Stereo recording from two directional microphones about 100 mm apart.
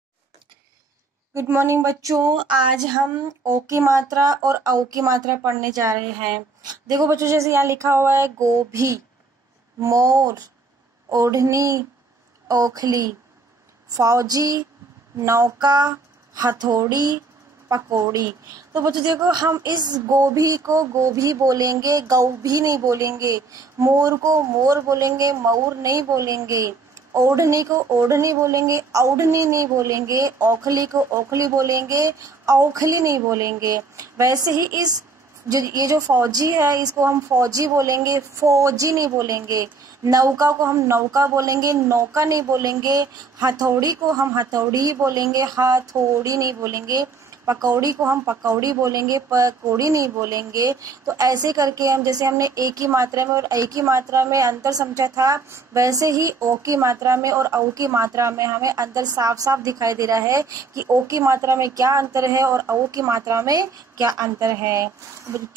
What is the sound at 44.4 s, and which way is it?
Speech, 35° right (ahead or behind).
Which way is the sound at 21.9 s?
35° right (ahead or behind).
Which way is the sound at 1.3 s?
25° right (ahead or behind).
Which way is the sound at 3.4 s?
30° right (ahead or behind).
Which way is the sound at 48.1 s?
25° right (ahead or behind).